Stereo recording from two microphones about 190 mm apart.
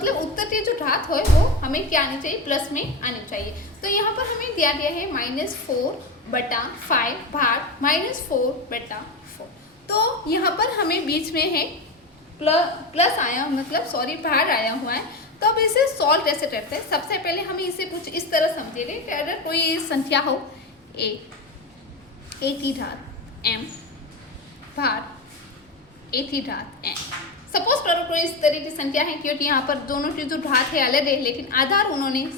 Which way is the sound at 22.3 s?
60° left (ahead or behind).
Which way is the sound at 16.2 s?
55° left (ahead or behind).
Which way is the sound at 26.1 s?
55° left (ahead or behind).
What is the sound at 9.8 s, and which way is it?
A woman's voice, 55° left (ahead or behind).